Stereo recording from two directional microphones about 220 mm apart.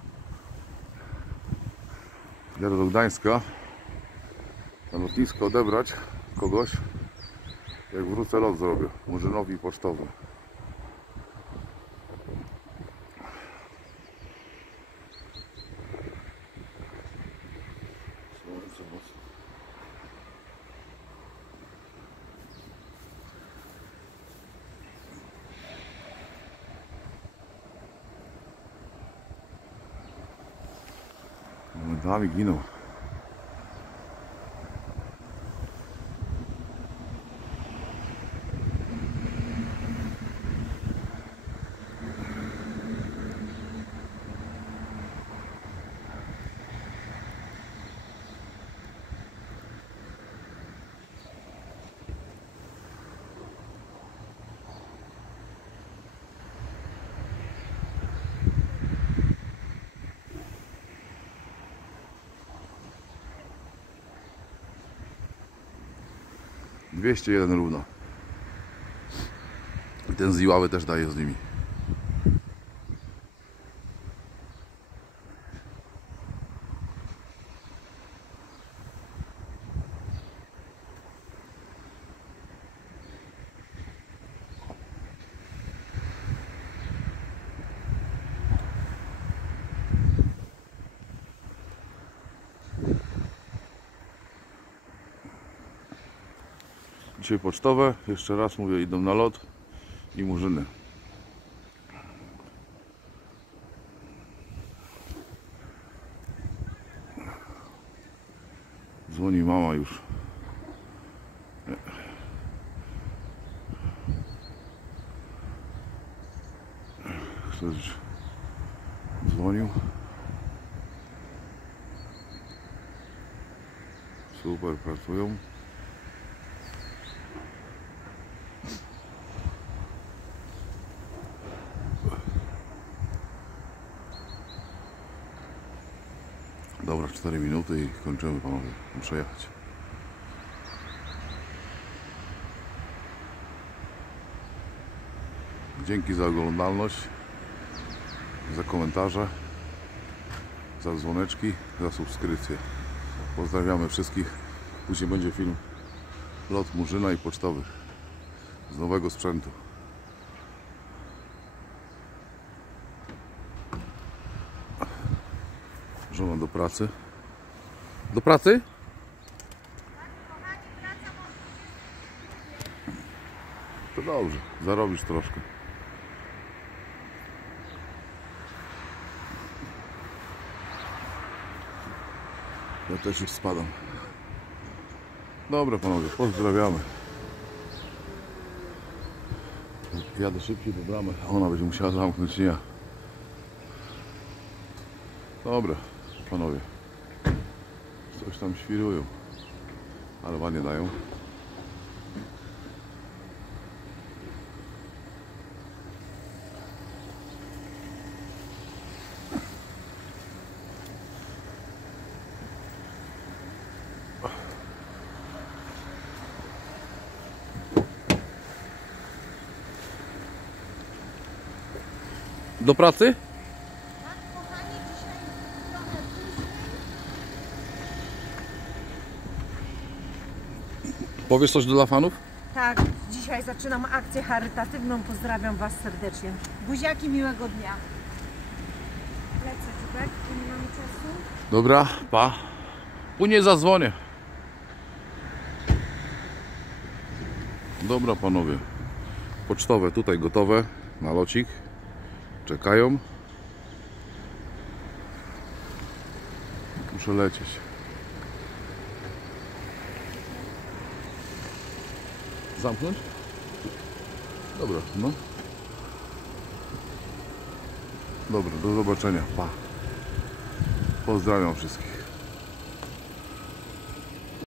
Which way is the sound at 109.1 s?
Centre (ahead or behind).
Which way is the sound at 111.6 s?
5° right (ahead or behind).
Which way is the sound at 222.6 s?
10° right (ahead or behind).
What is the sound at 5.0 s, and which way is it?
Speech, 15° right (ahead or behind).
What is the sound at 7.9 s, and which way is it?
Speech, 5° right (ahead or behind).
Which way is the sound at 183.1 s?
45° right (ahead or behind).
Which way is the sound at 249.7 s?
5° right (ahead or behind).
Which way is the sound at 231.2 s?
30° right (ahead or behind).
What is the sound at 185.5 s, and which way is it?
Speech, 5° right (ahead or behind).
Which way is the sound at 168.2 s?
10° left (ahead or behind).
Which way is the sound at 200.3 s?
10° right (ahead or behind).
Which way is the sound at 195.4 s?
10° right (ahead or behind).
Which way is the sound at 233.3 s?
5° left (ahead or behind).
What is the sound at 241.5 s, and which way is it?
Speech, 20° right (ahead or behind).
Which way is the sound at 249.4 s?
10° left (ahead or behind).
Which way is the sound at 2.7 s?
10° right (ahead or behind).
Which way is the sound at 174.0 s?
10° right (ahead or behind).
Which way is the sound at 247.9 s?
Centre (ahead or behind).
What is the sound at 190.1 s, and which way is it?
Speech, 25° right (ahead or behind).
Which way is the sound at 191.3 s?
10° right (ahead or behind).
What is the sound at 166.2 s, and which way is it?
Speech, centre (ahead or behind).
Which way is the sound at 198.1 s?
10° right (ahead or behind).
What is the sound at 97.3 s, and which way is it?
Speech, 10° right (ahead or behind).